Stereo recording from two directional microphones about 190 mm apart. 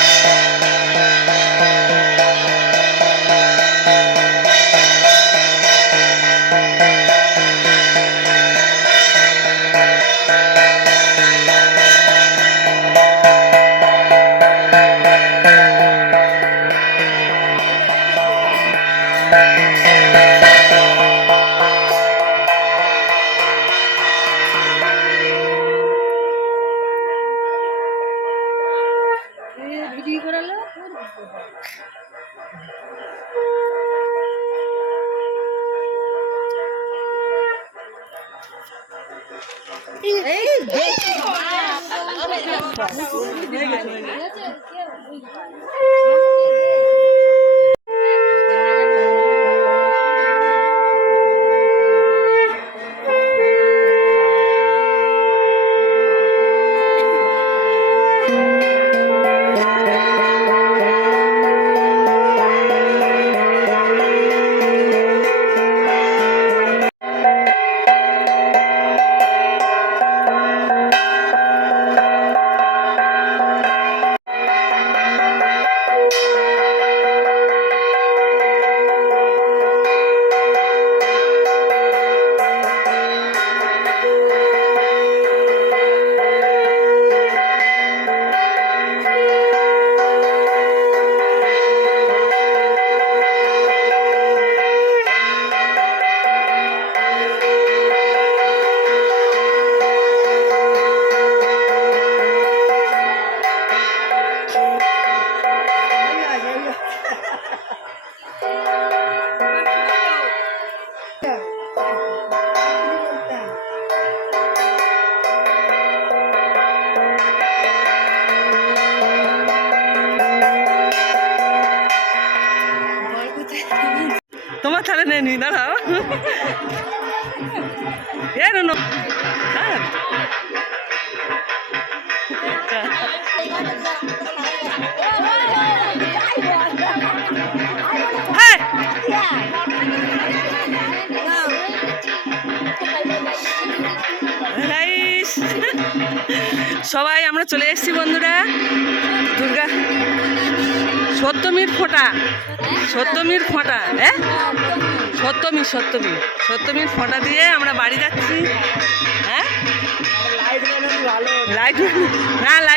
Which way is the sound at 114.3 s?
60° right (ahead or behind).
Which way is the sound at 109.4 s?
60° right (ahead or behind).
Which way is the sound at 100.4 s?
55° right (ahead or behind).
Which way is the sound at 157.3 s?
10° left (ahead or behind).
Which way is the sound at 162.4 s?
10° left (ahead or behind).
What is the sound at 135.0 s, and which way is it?
Music, 65° left (ahead or behind).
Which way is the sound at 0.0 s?
50° right (ahead or behind).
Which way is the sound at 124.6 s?
5° left (ahead or behind).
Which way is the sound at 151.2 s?
20° left (ahead or behind).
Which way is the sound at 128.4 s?
Centre (ahead or behind).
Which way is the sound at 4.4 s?
50° right (ahead or behind).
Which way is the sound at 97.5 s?
55° right (ahead or behind).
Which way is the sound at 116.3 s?
60° right (ahead or behind).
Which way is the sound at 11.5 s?
50° right (ahead or behind).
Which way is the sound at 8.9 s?
50° right (ahead or behind).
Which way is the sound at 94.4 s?
60° right (ahead or behind).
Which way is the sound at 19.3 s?
60° right (ahead or behind).